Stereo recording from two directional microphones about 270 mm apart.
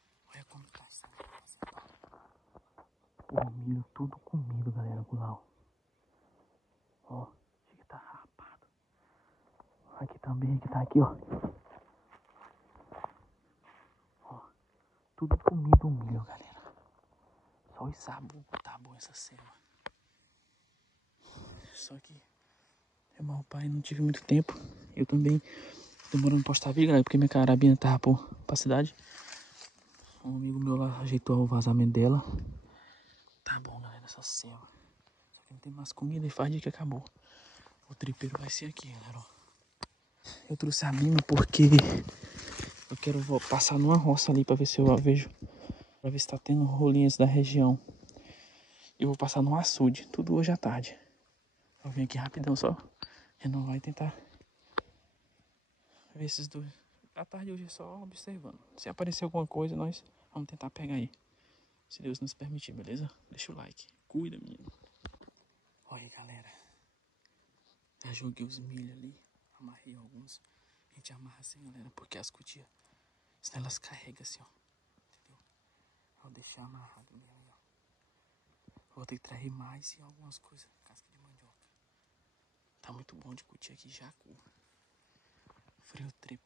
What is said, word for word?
Olha como tá essa rapaziada. O milho tudo comido, galera, Gulau. Ó, chega, tá rapado. Aqui também, aqui tá aqui, ó. Ó, tudo comido o milho, galera. Só o sabugo tá bom essa selva. Só que eu, meu pai, não tive muito tempo. Eu também demorando pra postar vídeo, galera, porque minha carabina tava por, pra cidade. Um amigo meu lá ajeitou o vazamento dela. Tá bom, galera, essa selva. Só que não tem mais comida e faz dia que acabou. O tripeiro vai ser aqui, galera, ó. Eu trouxe a Bima porque eu quero vou passar numa roça ali pra ver se eu vejo. Pra ver se tá tendo rolinhas da região. Eu vou passar no açude, tudo hoje à tarde. Eu vim aqui rapidão só. Renovar e tentar ver esses dois. À tarde hoje é só observando. Se aparecer alguma coisa, nós vamos tentar pegar aí. Se Deus nos permitir, beleza? Deixa o like. Cuida, menino. Olha aí, galera. Já joguei os milho ali. Amarrei alguns. A gente amarra assim, galera, porque as cutias, senão elas carregam assim, ó. Entendeu? Vou deixar amarrado mesmo aí, ó. Vou ter que trazer mais e algumas coisas. Casca de mandioca. Tá muito bom de cutia aqui, jacu. Frio trip.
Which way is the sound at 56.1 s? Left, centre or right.
Centre.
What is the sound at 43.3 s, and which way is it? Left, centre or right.
Speech, centre.